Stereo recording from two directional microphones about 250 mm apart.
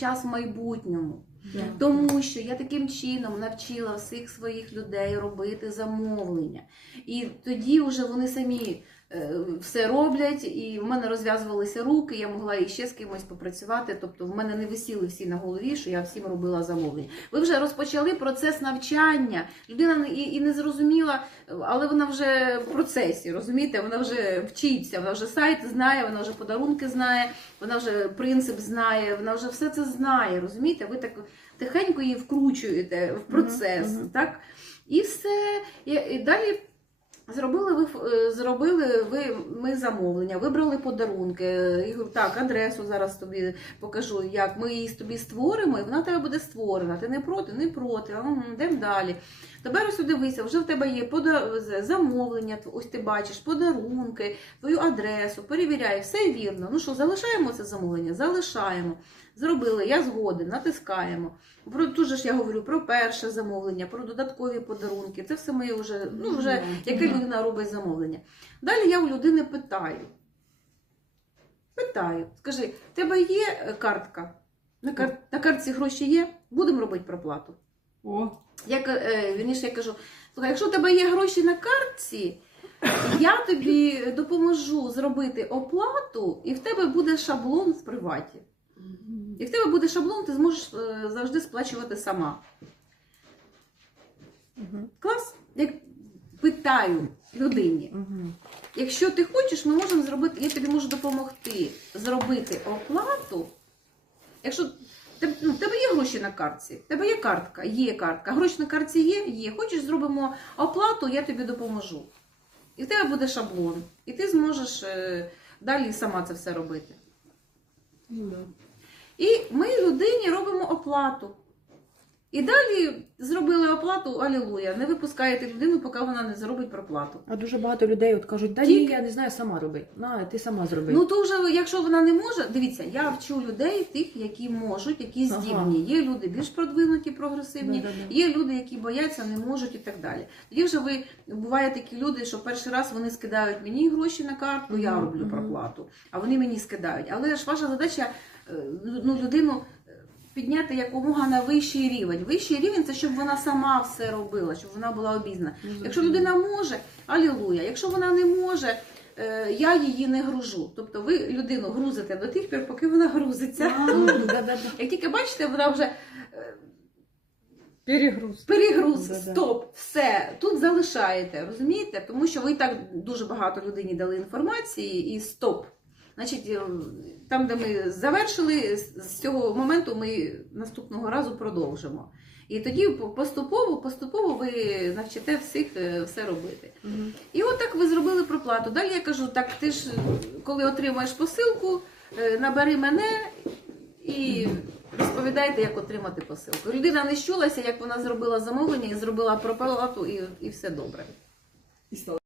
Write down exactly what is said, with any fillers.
час в майбутньому. Yeah. Тому що я таким чином навчила всіх своїх людей робити замовлення. І тоді вже вони самі е, все роблять, і в мене розв'язувалися руки, я могла іще з кимось попрацювати. Тобто в мене не висіли всі на голові, що я всім робила замовлення. Ви вже розпочали процес навчання. Людина і, і не зрозуміла, але вона вже в процесі, розумієте? Вона вже вчиться, вона вже сайт знає, вона вже подарунки знає, вона вже принцип знає, вона вже все це знає, розумієте? Ви так тихенько її вкручуєте в процес, uh-huh, uh-huh. так? І все. І, і далі зробили ви, зробили ви ми замовлення, вибрали подарунки. І говорю, так, адресу зараз тобі покажу, як ми її тобі створимо, і вона тебе буде створена. Ти не проти? Не проти. Йдемо далі. Тепер ось дивися, вже в тебе є замовлення, ось ти бачиш подарунки, твою адресу, перевіряй, все вірно. Ну що, залишаємо це замовлення? Залишаємо. Зробили, я згоден, натискаємо. Про тут же ж я говорю про перше замовлення, про додаткові подарунки. Це все ми вже, ну вже, яка людина робить замовлення. Далі я у людини питаю. Питаю, скажи, в тебе є картка? На, кар... На картці гроші є? Будемо робити проплату. О. Я, е, вірніше, я кажу, слухай, якщо у тебе є гроші на картці, я тобі допоможу зробити оплату, і в тебе буде шаблон в приваті. І в тебе буде шаблон, ти зможеш завжди сплачувати сама. Угу. Клас? Як питаю людині, угу. якщо ти хочеш, ми можемо зробити, я тобі можу допомогти зробити оплату. Якщо ну, в тебе є гроші на картці, в тебе є картка, є картка, гроші на картці є, є. Хочеш, зробимо оплату, я тобі допоможу. І в тебе буде шаблон. І ти зможеш е, далі сама це все робити. Mm. І ми людині робимо оплату. І далі зробили оплату, алілуя, не випускаєте людину, поки вона не зробить проплату. А дуже багато людей от кажуть, да ні, я не знаю, сама роби. На, ти сама зроби. Ну то вже, якщо вона не може, дивіться, я вчу людей, тих, які можуть, які здібні. Ага. Є люди більш продвинуті, прогресивні, да, да, да. є люди, які бояться, не можуть і так далі. Тоді вже ви, буває такі люди, що перший раз вони скидають мені гроші на картку, ага, я роблю ага. проплату, а вони мені скидають. Але ж ваша задача, ну, людину підняти якомога на вищий рівень. Вищий рівень – це щоб вона сама все робила, щоб вона була обізнана. Mm-hmm. Якщо людина може, алілуя. Якщо вона не може, я її не гружу. Тобто ви людину грузите до тих пір, поки вона грузиться. Mm-hmm. Як тільки бачите, вона вже перегруз. Перегруз, стоп, все, тут залишаєте, розумієте? Тому що ви і так дуже багато людині дали інформації і стоп. Значить, там, де ми завершили, з цього моменту ми наступного разу продовжимо. І тоді поступово, поступово ви навчите всіх все робити. Угу. І от так ви зробили проплату. Далі я кажу, так ти ж, коли отримаєш посилку, набери мене і розповідайте, як отримати посилку. Людина не щулася, як вона зробила замовлення і зробила проплату, і, і все добре.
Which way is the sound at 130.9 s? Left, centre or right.
Centre.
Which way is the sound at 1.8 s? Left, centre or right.
Centre.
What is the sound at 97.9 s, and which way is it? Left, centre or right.
Speech, right.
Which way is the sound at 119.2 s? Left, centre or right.
Centre.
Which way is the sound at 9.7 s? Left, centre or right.
Centre.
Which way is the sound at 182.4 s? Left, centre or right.
Centre.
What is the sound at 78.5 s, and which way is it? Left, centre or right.
A woman's voice, centre.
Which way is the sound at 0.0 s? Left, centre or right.
Centre.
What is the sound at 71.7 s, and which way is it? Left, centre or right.
A woman's voice, centre.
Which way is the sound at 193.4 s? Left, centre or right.
Centre.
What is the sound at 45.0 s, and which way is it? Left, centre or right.
A woman's voice, centre.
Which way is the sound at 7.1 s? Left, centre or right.
Centre.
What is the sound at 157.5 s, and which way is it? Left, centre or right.
A woman's voice, centre.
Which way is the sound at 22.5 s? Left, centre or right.
Centre.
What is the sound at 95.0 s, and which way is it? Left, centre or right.
A woman's voice, centre.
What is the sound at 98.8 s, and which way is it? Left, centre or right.
Speech, centre.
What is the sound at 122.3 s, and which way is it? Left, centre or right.
A woman's voice, centre.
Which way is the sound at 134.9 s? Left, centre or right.
Centre.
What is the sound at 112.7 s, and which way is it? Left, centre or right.
A woman's voice, centre.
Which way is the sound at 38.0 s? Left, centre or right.
Centre.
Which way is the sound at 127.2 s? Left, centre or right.
Right.